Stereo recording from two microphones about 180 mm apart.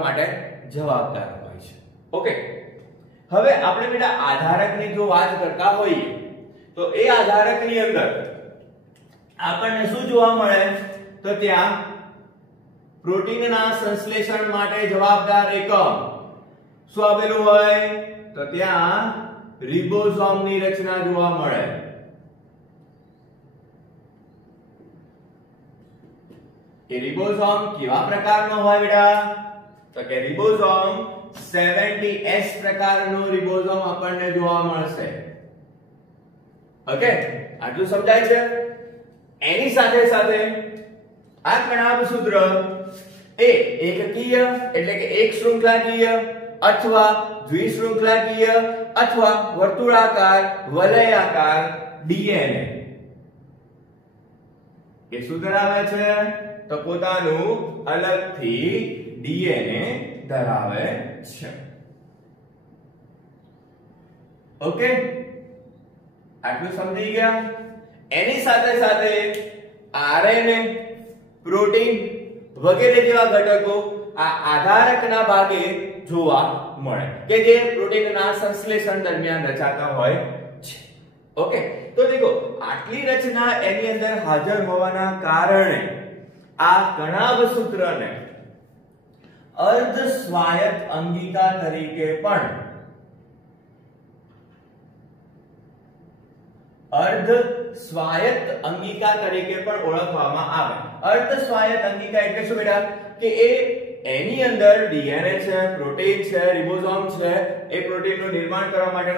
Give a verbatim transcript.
માટે જવાબદાર હોય છે. ઓકે, હવે આપણે બેટા આધારકની જો વાત કરતા હોઈએ તો એ આધારકની અંદર આપણને શું જોવા મળે તો ત્યાં પ્રોટીનના સંશ્લેષણ માટે જવાબદાર એકમ શું આવેલું હોય તો ત્યાં રિબોસોમની રચના જોવા મળે. એ રિબોસોમ કેવા પ્રકારનો હોય બેટા તો કે રિબોસોમ સેવન્ટી એસ પ્રકારનો રિબોસોમ આપણને જોવા મળશે. ઓકે, આટલું સમજાય છે. એની સાથે સાથે આ કણાભ સૂત્ર એ એકકીય એટલે કે એક શૃંખલાકીય અથવા દ્વિશૃંખલાકીય અથવા વર્તુળાકાર વલયાકાર ડીએનએ એ શું ધરાવે છે તો પોતાનું અલગથી ડીએનએ ધરાવે છે. ઓકે, આટલું સમજી ગયા. એની સાથે સાથે આરએનએ, પ્રોટીન વગેરે જેવા ઘટકો આ આધારકના ભાગે જોવા મળે કે જે પ્રોટીનના સંશ્લેષણ દરમિયાન રચાતા હોય છે. ઓકે, તો દેખો આટલી રચના એની અંદર હાજર હોવાના કારણે આ કણાભ સૂત્રને અર્ધ સ્વાયત્ત અંગિકા તરીકે પણ અર્ધ સ્વાયત્ત અંગિકા તરીકે પણ ઓળખવામાં આવે. અર્ધ સ્વાયત્ત અંગિકા એટલે શું બેટા કે એ એની અંદર ડીએનએ છે, પ્રોટીન છે, રિબોસોમ છે, એ પ્રોટીનનું નિર્માણ કરવા માટે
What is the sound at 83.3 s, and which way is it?
A man's voice, 30° left (ahead or behind).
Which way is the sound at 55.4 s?
15° left (ahead or behind).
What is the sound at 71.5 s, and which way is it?
Speech, 20° left (ahead or behind).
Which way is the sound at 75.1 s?
25° left (ahead or behind).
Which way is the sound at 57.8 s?
15° left (ahead or behind).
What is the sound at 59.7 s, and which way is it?
Speech, 15° left (ahead or behind).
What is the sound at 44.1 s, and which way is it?
A man's voice, 20° left (ahead or behind).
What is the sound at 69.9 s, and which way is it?
Speech, 30° left (ahead or behind).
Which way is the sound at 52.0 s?
10° left (ahead or behind).